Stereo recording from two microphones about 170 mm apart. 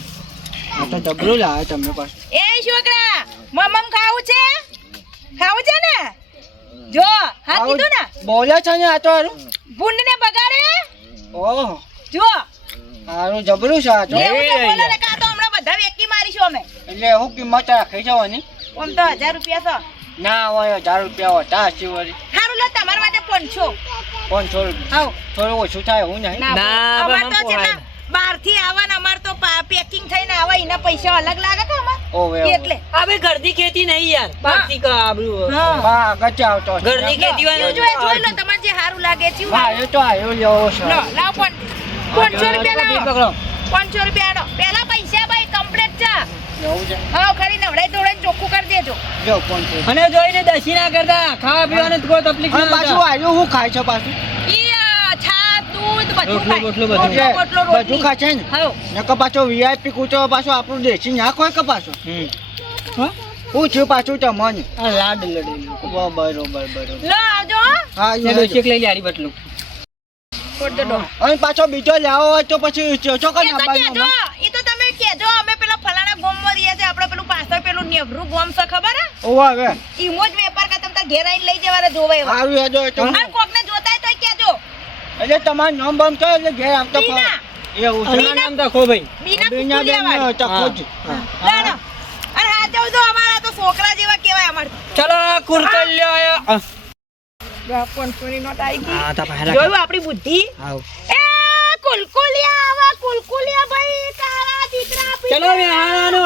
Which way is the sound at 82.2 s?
10° right (ahead or behind).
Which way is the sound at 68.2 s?
5° right (ahead or behind).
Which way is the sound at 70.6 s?
Centre (ahead or behind).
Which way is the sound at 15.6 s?
10° right (ahead or behind).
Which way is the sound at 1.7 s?
20° right (ahead or behind).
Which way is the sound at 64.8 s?
5° right (ahead or behind).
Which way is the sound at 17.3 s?
20° right (ahead or behind).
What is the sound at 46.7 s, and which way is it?
Speech, 10° right (ahead or behind).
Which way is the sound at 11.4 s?
20° right (ahead or behind).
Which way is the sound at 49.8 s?
Centre (ahead or behind).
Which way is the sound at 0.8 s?
30° right (ahead or behind).